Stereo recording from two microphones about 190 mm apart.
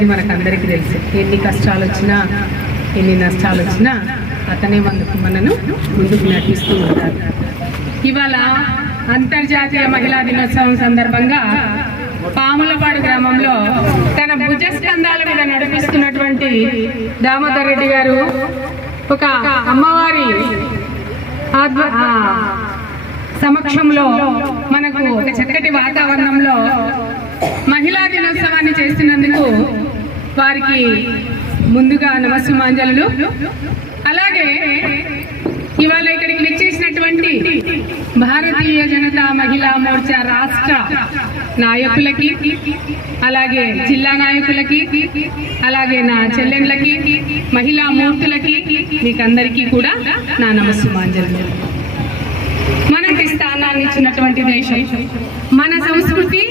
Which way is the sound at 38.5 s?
75° right (ahead or behind).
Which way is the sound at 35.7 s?
60° right (ahead or behind).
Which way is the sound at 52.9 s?
50° right (ahead or behind).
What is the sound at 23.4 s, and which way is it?
A man's voice, 30° right (ahead or behind).